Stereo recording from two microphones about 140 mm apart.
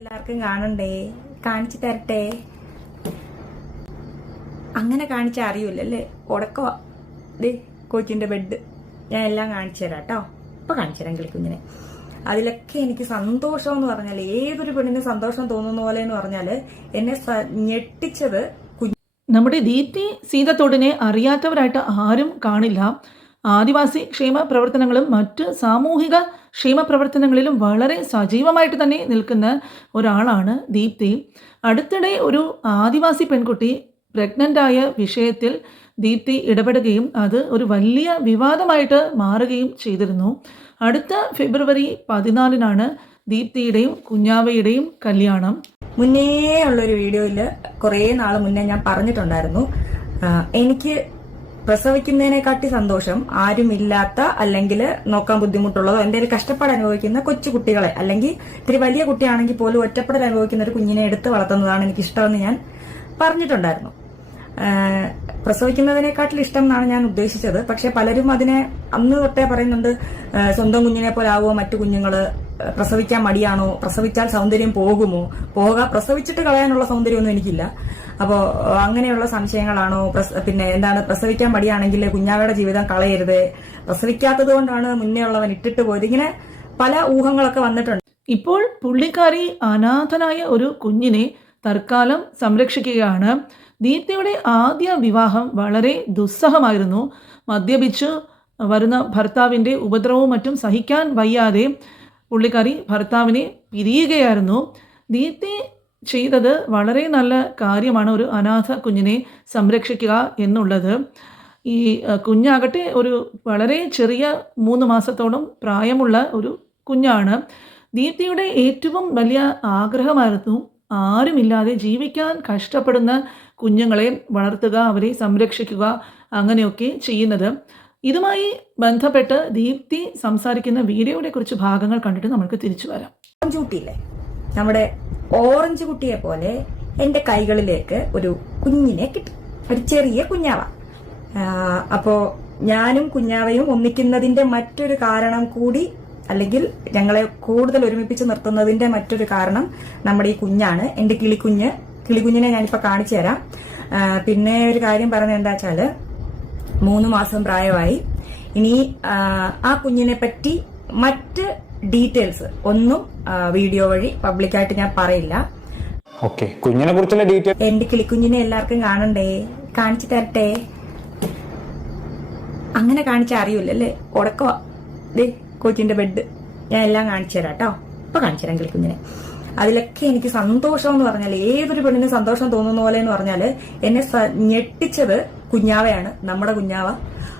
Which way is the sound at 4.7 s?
Centre (ahead or behind).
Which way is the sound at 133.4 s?
20° left (ahead or behind).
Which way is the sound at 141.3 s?
15° left (ahead or behind).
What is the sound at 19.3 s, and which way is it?
Speech, 5° left (ahead or behind).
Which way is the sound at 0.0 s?
20° left (ahead or behind).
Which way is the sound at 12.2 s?
20° left (ahead or behind).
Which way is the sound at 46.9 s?
20° left (ahead or behind).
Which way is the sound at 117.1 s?
5° left (ahead or behind).